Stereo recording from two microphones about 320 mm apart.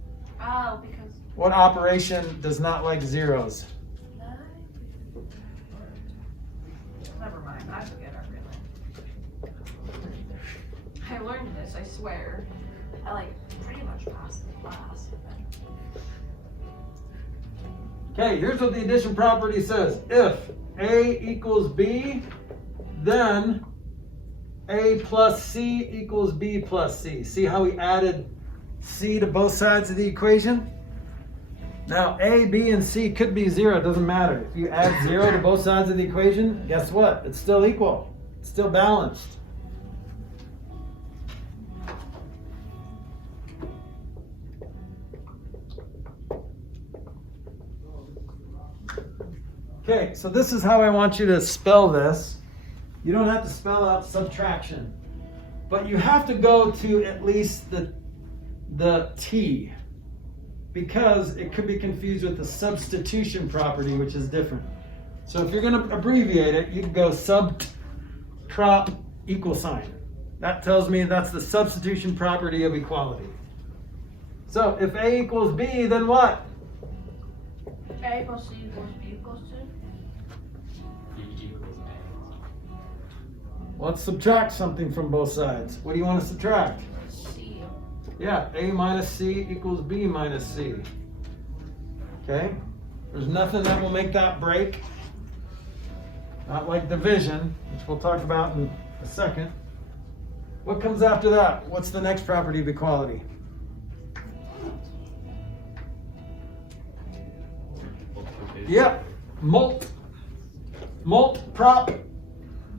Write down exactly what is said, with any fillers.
Oh, because... What operation does not like zeros? Never mind, I forget everything. I learned this, I swear. I like pretty much passed the class. Okay, here's what the addition property says. If A equals B, then A plus C equals B plus C. See how we added C to both sides of the equation? Now A, B, and C could be zero, it doesn't matter. If you add zero to both sides of the equation, guess what? It's still equal. It's still balanced. Okay, so this is how I want you to spell this. You don't have to spell out subtraction, but you have to go to at least the, the T, because it could be confused with the substitution property, which is different. So if you're going to abbreviate it, you can go sub prop equal sign. That tells me that's the substitution property of equality. So if A equals B, then what? A plus C equals B equals two. Let's subtract something from both sides. What do you want to subtract? C. Yeah, A minus C equals B minus C. Okay? There's nothing that will make that break. Not like division, which we'll talk about in a second. What comes after that? What's the next property of equality? Yep, mult. Mult prop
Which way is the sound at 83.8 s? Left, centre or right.
Centre.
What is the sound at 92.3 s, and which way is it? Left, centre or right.
Speech, centre.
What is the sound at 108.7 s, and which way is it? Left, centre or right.
A man's voice, centre.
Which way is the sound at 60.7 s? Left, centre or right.
Right.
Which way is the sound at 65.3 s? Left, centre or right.
Centre.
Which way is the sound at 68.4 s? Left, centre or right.
Centre.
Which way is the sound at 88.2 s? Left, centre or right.
Centre.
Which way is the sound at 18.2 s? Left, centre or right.
Centre.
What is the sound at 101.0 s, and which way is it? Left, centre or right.
A man's voice, centre.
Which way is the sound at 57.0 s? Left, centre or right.
Right.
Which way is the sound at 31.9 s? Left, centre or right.
Centre.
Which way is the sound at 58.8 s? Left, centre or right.
Right.